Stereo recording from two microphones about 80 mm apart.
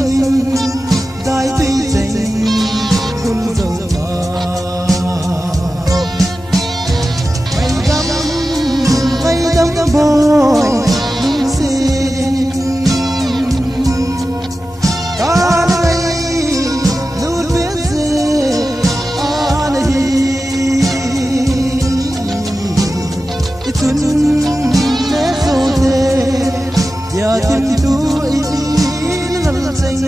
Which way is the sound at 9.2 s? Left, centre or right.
Right.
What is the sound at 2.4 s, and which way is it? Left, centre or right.
Music, centre.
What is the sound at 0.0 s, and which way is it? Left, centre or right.
Music, right.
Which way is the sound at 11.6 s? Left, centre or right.
Right.